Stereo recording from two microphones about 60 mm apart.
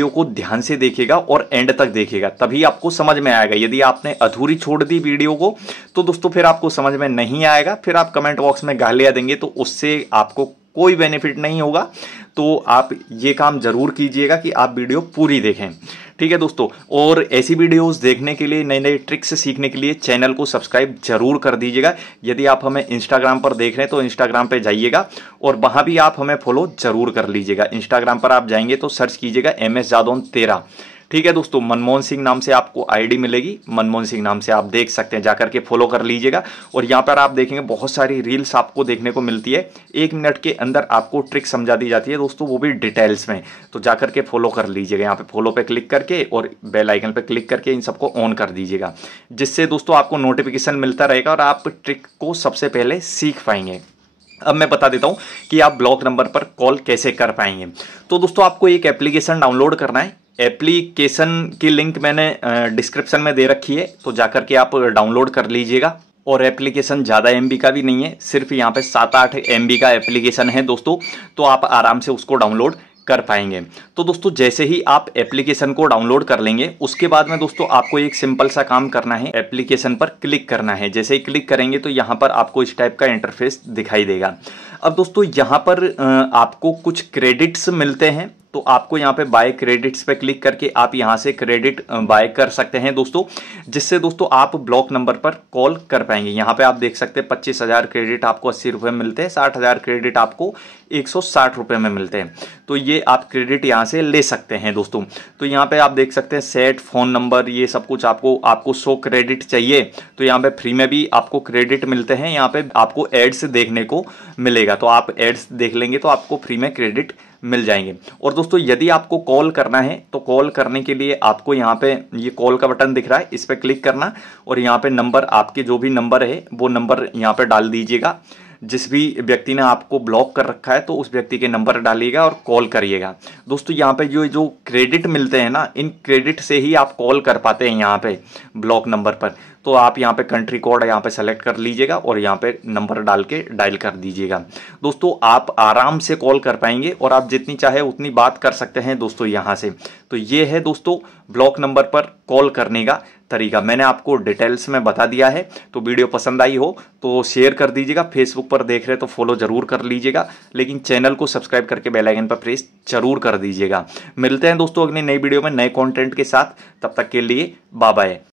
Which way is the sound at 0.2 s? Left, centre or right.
Left.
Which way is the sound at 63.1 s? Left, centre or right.
Left.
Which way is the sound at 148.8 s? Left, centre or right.
Left.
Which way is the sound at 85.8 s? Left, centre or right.
Left.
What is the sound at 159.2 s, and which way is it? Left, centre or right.
Speech, left.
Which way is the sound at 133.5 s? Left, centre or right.
Left.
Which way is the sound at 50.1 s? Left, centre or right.
Left.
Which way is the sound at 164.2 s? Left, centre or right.
Left.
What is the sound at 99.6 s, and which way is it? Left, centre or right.
Speech, left.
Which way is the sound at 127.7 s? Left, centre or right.
Left.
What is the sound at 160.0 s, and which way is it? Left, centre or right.
Speech, left.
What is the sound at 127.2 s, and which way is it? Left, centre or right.
Speech, left.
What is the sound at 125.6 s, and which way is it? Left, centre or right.
Speech, left.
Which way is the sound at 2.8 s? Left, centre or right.
Left.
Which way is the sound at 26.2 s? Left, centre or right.
Left.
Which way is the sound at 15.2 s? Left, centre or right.
Left.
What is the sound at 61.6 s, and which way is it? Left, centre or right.
Speech, left.